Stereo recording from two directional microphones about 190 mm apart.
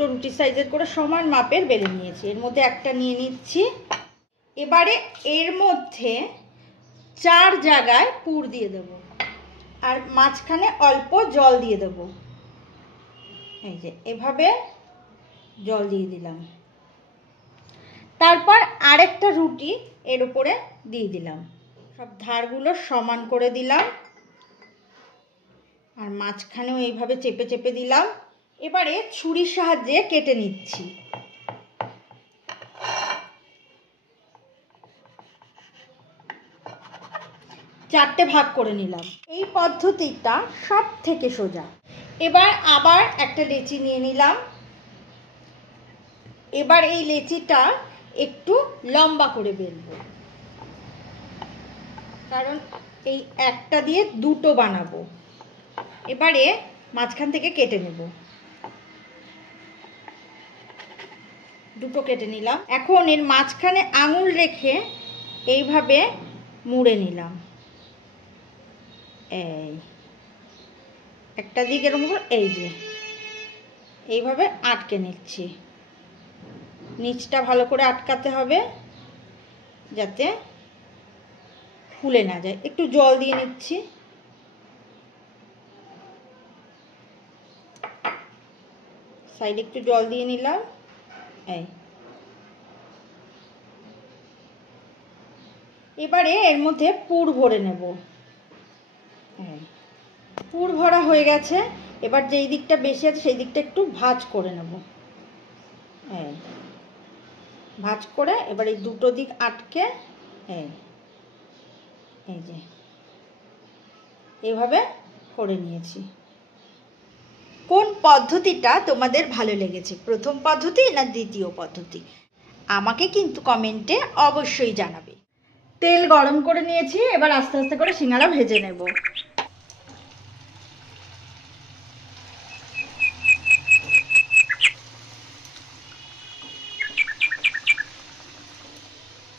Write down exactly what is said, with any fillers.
রুটি সাইজের করে সমান মাপের বেলে নিয়েছি। এর মধ্যে একটা নিয়ে নিচ্ছি। এবারে এর মধ্যে চার জায়গায় পুর দিয়ে দেব আর মাঝখানে অল্প জল দিয়ে দেব। এই যে এভাবে জল দিয়ে দিলাম। তারপর আরেকটা রুটি এর উপরে দিয়ে দিলাম। সব ধারগুলো সমান করে দিলাম আর মাঝখানেও এইভাবে চেপে চেপে দিলাম। এবারে ছুরির সাহায্যে কেটে নিচ্ছি। চারটে ভাগ করে নিলাম। এই পদ্ধতিটা সব থেকে সোজা। এবার আবার একটা লেচি নিয়ে নিলাম। এবার এই লেচিটা একটু লম্বা করে বেলবো, কারণ এই একটা দিয়ে দুটো বানাবো। এবারে মাঝখান থেকে কেটে নেব। দুটো কেটে নিলাম। এখন এর মাঝখানে আঙুল রেখে এইভাবে মুড়ে নিলাম। এই একটা দিক এরকম এই যে এইভাবে আটকে নিচ্ছি। নিচটা ভালো করে আটকাতে হবে যাতে ফুলে না যায়। একটু জল দিয়ে নিচ্ছি। সাইডে একটু জল দিয়ে নিলাম। এই এবারে এর মধ্যে পুর ভরে নেব। পুর ভরা হয়ে গেছে। এবার যেই দিকটা বেশি আছে সেই দিকটা একটু ভাঁজ করে নেব। এই ভাঁজ করে এবার এই দুটো দিক আটকে এই এই যে এইভাবে করে নিয়েছি। কোন পদ্ধতিটা তোমাদের ভালো লেগেছে, প্রথম পদ্ধতি না দ্বিতীয় পদ্ধতি? আমাকে কিন্তু কমেন্টে অবশ্যই জানাবে। তেল গরম করে নিয়েছি। এবার আস্তে আস্তে করে সিঙ্গারা ভেজে নেব।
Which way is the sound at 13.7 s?
50° left (ahead or behind).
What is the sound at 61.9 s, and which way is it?
A woman's voice, 40° left (ahead or behind).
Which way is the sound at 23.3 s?
45° left (ahead or behind).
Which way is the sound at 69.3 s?
45° left (ahead or behind).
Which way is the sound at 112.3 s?
40° left (ahead or behind).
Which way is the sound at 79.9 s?
40° left (ahead or behind).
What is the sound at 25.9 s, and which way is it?
A woman's voice, 45° left (ahead or behind).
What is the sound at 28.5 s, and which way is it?
A woman's voice, 30° left (ahead or behind).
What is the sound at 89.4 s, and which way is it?
A woman's voice, 40° left (ahead or behind).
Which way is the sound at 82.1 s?
35° left (ahead or behind).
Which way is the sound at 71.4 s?
45° left (ahead or behind).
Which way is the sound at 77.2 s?
40° left (ahead or behind).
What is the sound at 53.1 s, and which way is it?
A woman's voice, 50° left (ahead or behind).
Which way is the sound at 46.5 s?
40° left (ahead or behind).